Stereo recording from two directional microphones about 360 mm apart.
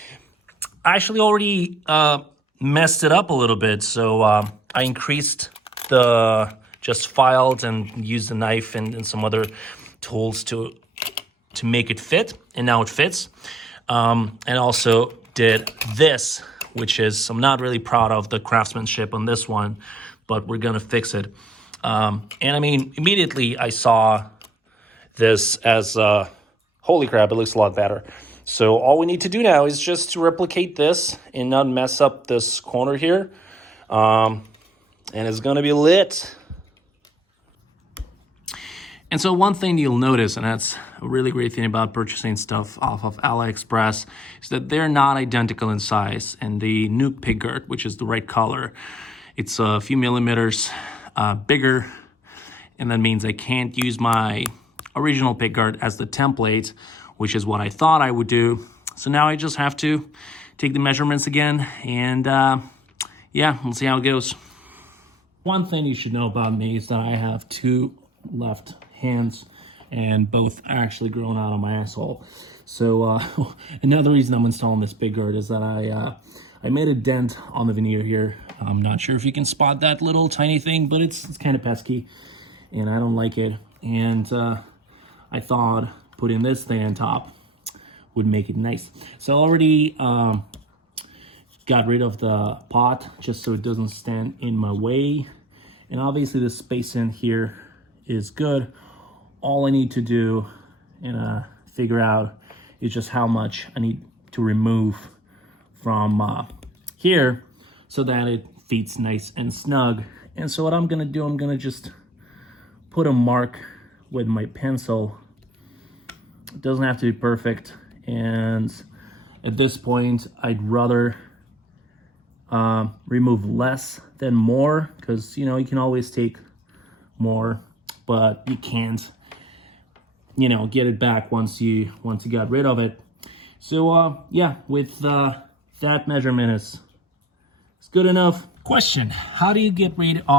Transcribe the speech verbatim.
I actually already uh, messed it up a little bit. So uh, I increased the, just filed and used the knife and, and some other tools to, to make it fit. And now it fits. Um, and also did this, which is, I'm not really proud of the craftsmanship on this one, but we're going to fix it. Um, and I mean, immediately I saw this as, uh, holy crap, it looks a lot better. So all we need to do now is just to replicate this and not mess up this corner here. Um, and it's going to be lit. And so one thing you'll notice, and that's a really great thing about purchasing stuff off of AliExpress, is that they're not identical in size. And the Nuke pickguard, which is the right color, it's a few millimeters uh, bigger. And that means I can't use my original pickguard as the template, which is what I thought I would do. So now I just have to take the measurements again. And uh, yeah, we'll see how it goes. One thing you should know about me is that I have two left hands, and both are actually grown out of my asshole. So uh, another reason I'm installing this pickguard is that I uh, I made a dent on the veneer here. I'm not sure if you can spot that little tiny thing, but it's it's kind of pesky, and I don't like it. And uh, I thought putting this thing on top would make it nice. So I already um, got rid of the pot just so it doesn't stand in my way, and obviously the space in here is good. All I need to do and uh, figure out is just how much I need to remove from uh, here so that it fits nice and snug. And so what I'm gonna do, I'm gonna just put a mark with my pencil. It doesn't have to be perfect. And at this point, I'd rather uh, remove less than more, because you know, you can always take more, but you can't, you know, get it back once you once you got rid of it. So uh, yeah, with uh, that measurement is it's good enough. Question: how do you get rid of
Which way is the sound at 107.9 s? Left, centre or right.
Centre.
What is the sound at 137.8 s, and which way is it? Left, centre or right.
Speech, centre.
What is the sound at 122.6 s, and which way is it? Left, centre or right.
Speech, centre.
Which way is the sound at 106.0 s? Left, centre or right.
Centre.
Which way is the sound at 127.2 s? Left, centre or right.
Centre.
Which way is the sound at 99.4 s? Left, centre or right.
Centre.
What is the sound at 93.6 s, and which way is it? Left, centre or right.
Speech, centre.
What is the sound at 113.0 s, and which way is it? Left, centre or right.
Speech, centre.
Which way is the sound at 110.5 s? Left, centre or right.
Centre.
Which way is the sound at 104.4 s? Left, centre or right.
Centre.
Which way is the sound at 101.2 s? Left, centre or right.
Centre.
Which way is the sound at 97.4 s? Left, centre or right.
Centre.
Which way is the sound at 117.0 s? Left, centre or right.
Centre.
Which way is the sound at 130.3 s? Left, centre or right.
Centre.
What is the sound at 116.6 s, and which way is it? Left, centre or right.
Speech, centre.